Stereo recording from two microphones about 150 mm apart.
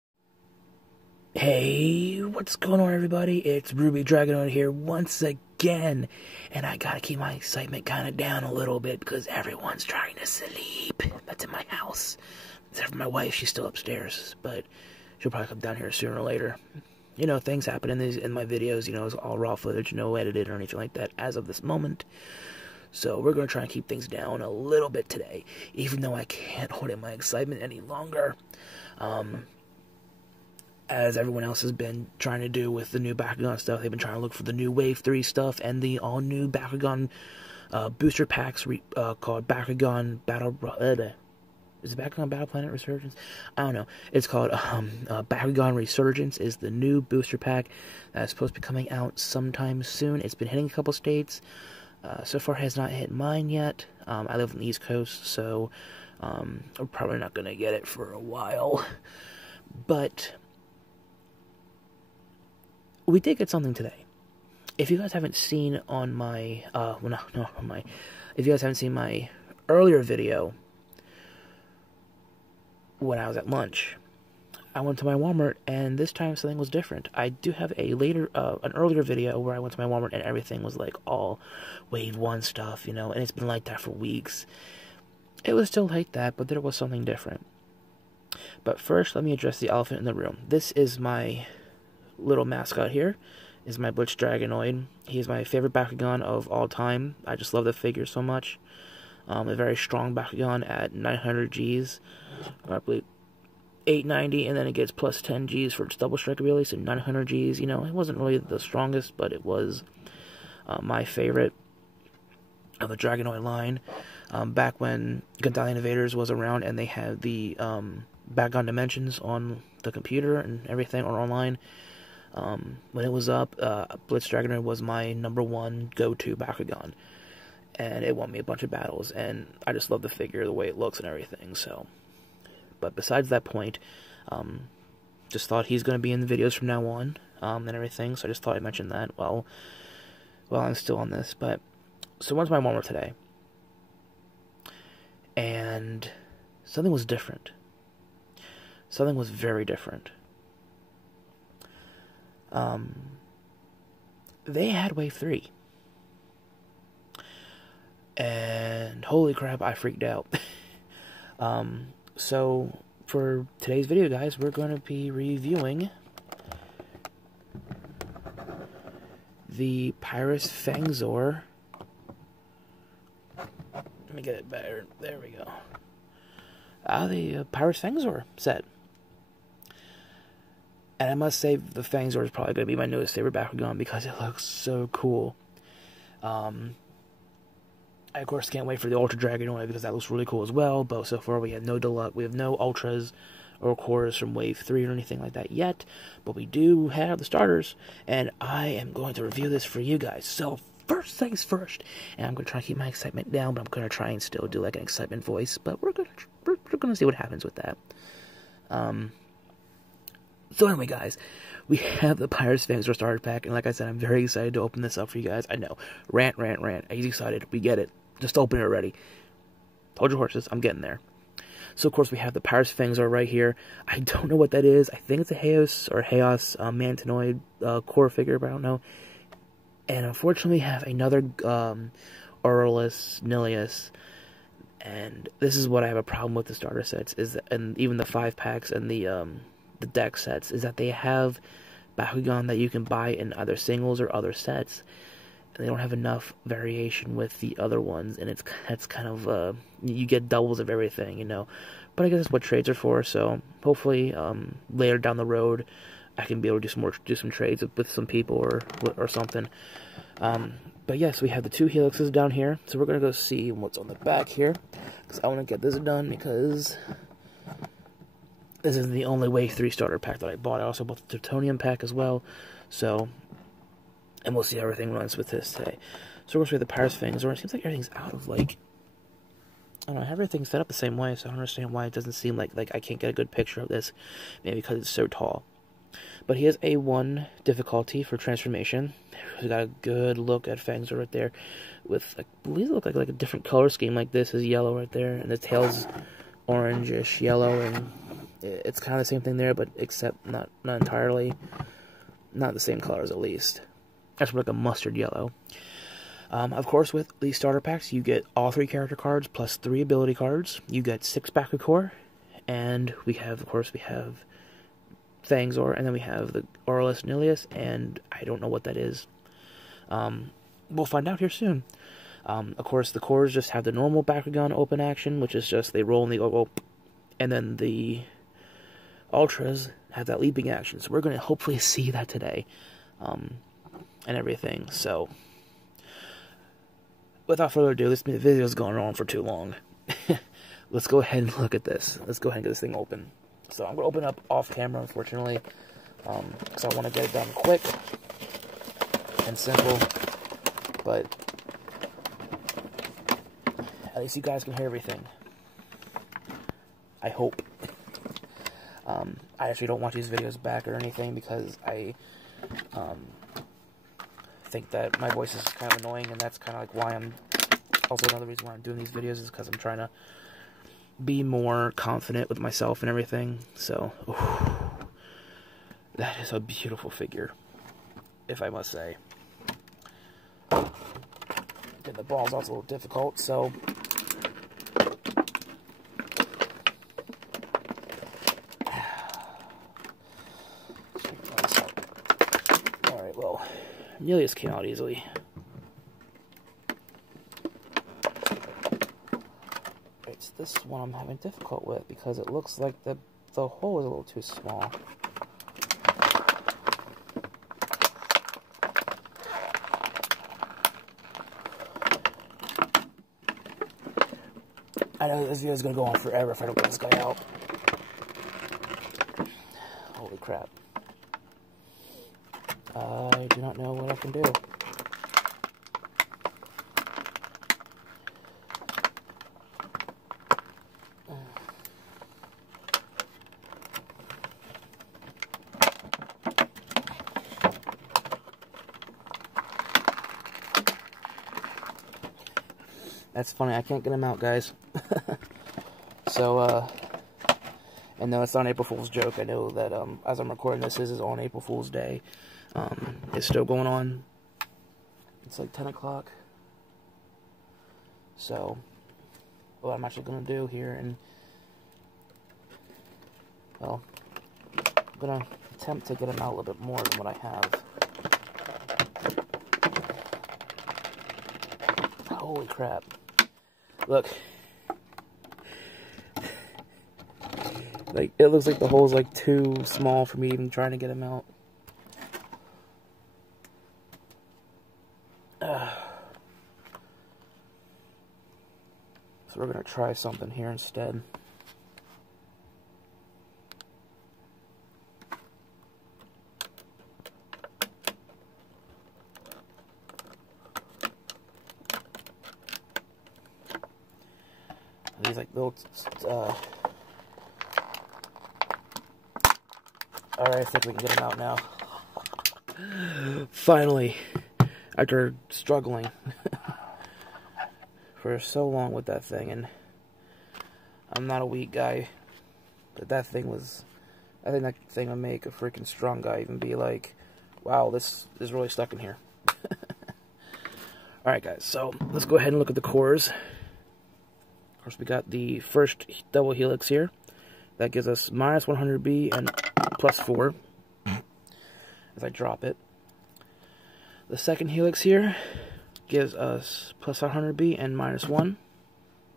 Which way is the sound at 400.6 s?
30° right (ahead or behind).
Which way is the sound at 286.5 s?
5° right (ahead or behind).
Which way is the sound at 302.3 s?
20° right (ahead or behind).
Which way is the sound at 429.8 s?
35° right (ahead or behind).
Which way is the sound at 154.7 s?
5° right (ahead or behind).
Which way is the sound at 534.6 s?
10° right (ahead or behind).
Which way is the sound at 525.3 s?
20° right (ahead or behind).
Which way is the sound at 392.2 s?
60° right (ahead or behind).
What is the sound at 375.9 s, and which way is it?
Speech, 5° right (ahead or behind).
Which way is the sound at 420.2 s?
30° right (ahead or behind).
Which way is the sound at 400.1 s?
30° right (ahead or behind).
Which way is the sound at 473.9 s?
10° right (ahead or behind).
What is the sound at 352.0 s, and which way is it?
Typewriter, 65° right (ahead or behind).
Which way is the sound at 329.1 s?
10° right (ahead or behind).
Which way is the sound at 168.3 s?
15° right (ahead or behind).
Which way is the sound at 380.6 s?
45° right (ahead or behind).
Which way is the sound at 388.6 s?
25° right (ahead or behind).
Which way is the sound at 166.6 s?
Centre (ahead or behind).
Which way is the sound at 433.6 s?
50° right (ahead or behind).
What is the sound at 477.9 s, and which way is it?
Speech, 20° right (ahead or behind).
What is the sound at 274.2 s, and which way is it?
Speech, 10° right (ahead or behind).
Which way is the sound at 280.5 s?
Centre (ahead or behind).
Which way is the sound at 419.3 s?
25° right (ahead or behind).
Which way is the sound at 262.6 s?
10° right (ahead or behind).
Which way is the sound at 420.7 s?
50° right (ahead or behind).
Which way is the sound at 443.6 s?
20° left (ahead or behind).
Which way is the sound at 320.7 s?
Centre (ahead or behind).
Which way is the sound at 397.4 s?
50° right (ahead or behind).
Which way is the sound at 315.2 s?
10° right (ahead or behind).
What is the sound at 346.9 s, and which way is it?
Speech, 50° right (ahead or behind).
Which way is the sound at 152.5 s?
20° right (ahead or behind).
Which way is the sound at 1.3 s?
10° right (ahead or behind).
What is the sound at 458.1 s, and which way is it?
Speech, 20° right (ahead or behind).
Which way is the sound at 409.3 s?
25° right (ahead or behind).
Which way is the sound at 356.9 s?
15° right (ahead or behind).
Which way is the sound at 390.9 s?
70° right (ahead or behind).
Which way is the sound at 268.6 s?
15° right (ahead or behind).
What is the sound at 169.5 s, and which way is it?
Speech, centre (ahead or behind).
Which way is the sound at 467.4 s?
50° right (ahead or behind).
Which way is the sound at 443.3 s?
Centre (ahead or behind).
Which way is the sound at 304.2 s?
5° right (ahead or behind).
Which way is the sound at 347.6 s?
55° right (ahead or behind).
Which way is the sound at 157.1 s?
Centre (ahead or behind).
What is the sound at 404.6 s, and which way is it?
Typing, 55° right (ahead or behind).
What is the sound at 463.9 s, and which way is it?
Pig, 60° right (ahead or behind).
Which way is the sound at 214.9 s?
Centre (ahead or behind).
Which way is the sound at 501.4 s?
45° right (ahead or behind).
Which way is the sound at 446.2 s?
30° right (ahead or behind).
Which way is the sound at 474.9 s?
15° right (ahead or behind).